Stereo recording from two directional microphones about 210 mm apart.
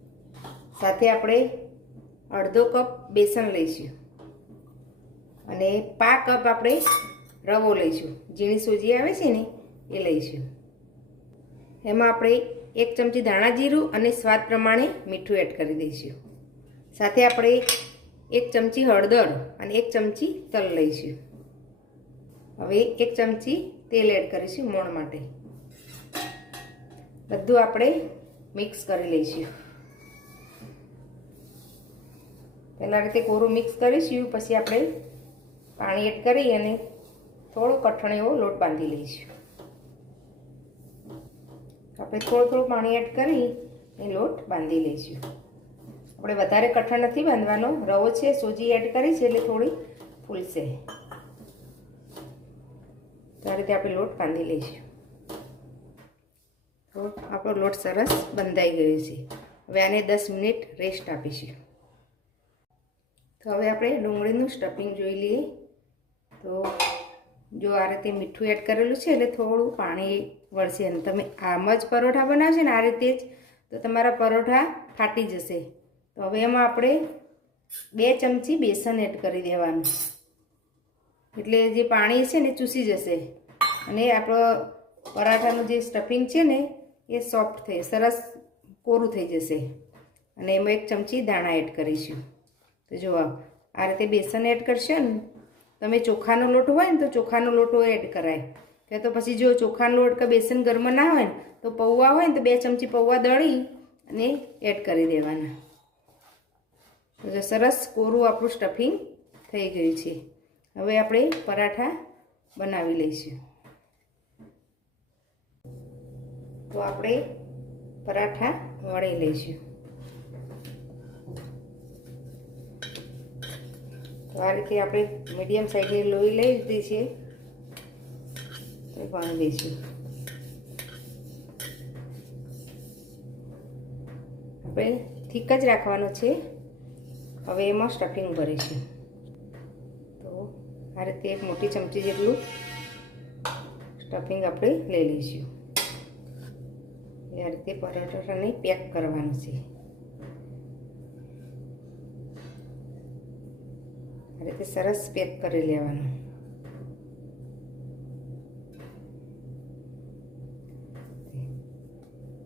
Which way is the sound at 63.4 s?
50° left (ahead or behind).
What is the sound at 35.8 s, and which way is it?
Speech, 40° left (ahead or behind).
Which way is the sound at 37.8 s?
35° left (ahead or behind).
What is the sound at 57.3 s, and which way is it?
Speech, 50° left (ahead or behind).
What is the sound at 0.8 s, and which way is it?
A woman's voice, 45° left (ahead or behind).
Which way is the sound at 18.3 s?
45° left (ahead or behind).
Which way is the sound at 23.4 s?
45° left (ahead or behind).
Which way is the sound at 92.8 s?
45° left (ahead or behind).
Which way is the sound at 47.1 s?
35° left (ahead or behind).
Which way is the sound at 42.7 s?
35° left (ahead or behind).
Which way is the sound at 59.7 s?
50° left (ahead or behind).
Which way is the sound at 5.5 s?
45° left (ahead or behind).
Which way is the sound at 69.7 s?
45° left (ahead or behind).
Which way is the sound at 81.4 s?
50° left (ahead or behind).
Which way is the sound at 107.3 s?
50° left (ahead or behind).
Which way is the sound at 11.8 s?
50° left (ahead or behind).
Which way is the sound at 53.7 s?
40° left (ahead or behind).